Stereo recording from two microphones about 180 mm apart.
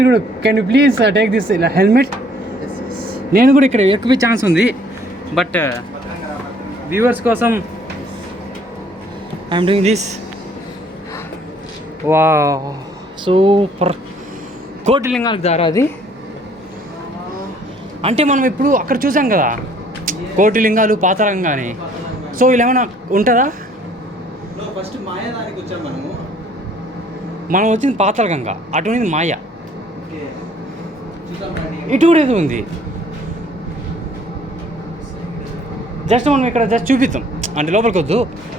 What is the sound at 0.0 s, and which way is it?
Speech, 70° right (ahead or behind).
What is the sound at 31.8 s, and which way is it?
Speech, 45° right (ahead or behind).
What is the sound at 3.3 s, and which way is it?
Speech, 50° right (ahead or behind).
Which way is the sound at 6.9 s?
10° right (ahead or behind).